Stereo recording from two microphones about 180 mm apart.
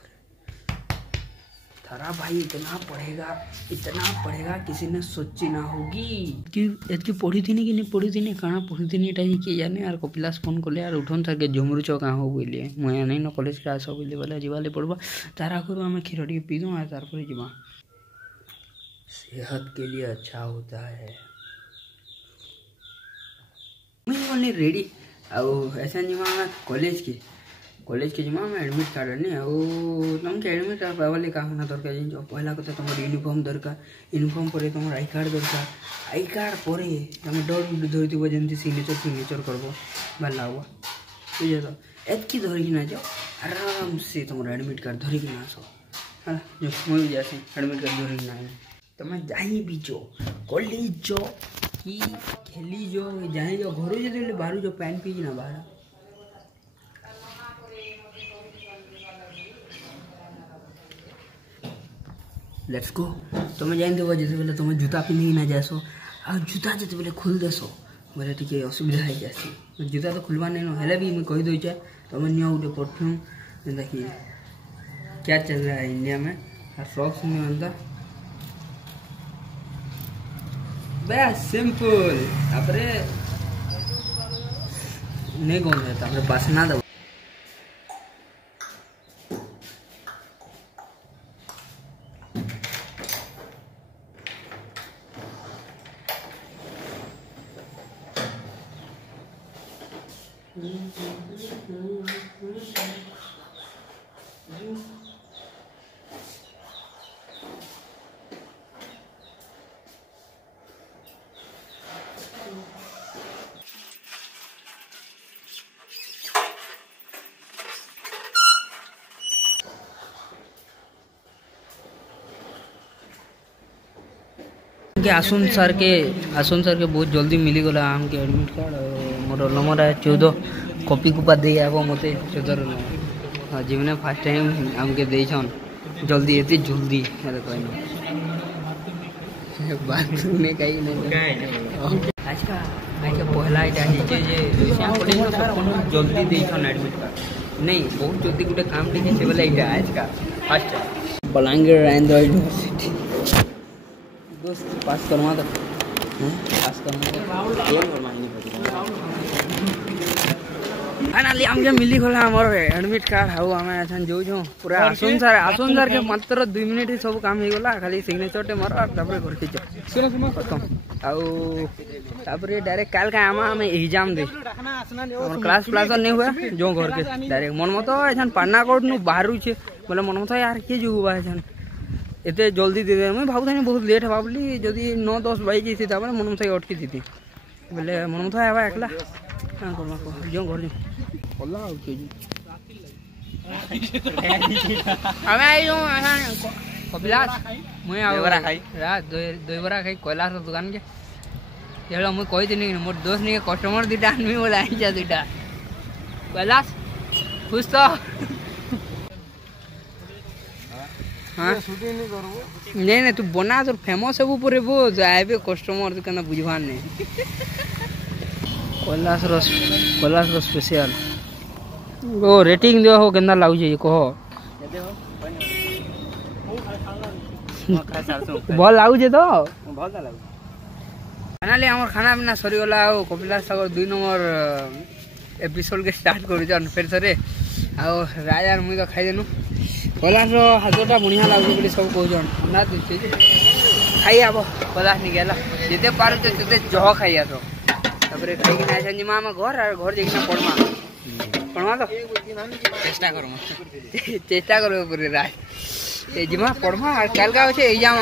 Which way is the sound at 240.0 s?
50° right (ahead or behind).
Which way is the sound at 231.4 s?
10° right (ahead or behind).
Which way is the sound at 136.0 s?
15° right (ahead or behind).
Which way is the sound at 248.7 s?
10° right (ahead or behind).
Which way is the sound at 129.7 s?
5° right (ahead or behind).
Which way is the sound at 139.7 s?
20° right (ahead or behind).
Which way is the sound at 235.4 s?
10° right (ahead or behind).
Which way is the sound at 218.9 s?
Centre (ahead or behind).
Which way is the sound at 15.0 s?
5° right (ahead or behind).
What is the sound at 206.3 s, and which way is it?
Speech, centre (ahead or behind).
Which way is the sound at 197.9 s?
5° left (ahead or behind).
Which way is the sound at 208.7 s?
25° right (ahead or behind).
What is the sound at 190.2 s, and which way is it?
Speech, 15° right (ahead or behind).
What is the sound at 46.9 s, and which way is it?
Speech, 10° right (ahead or behind).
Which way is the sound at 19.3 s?
20° right (ahead or behind).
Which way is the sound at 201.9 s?
Centre (ahead or behind).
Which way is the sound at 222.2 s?
5° right (ahead or behind).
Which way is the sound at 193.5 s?
40° right (ahead or behind).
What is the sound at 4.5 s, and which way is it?
Speech, 5° right (ahead or behind).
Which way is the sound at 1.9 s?
10° right (ahead or behind).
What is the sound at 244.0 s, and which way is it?
Speech, 15° right (ahead or behind).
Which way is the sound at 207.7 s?
Centre (ahead or behind).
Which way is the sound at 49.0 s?
15° right (ahead or behind).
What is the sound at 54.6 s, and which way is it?
Speech, 5° right (ahead or behind).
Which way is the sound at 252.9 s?
60° right (ahead or behind).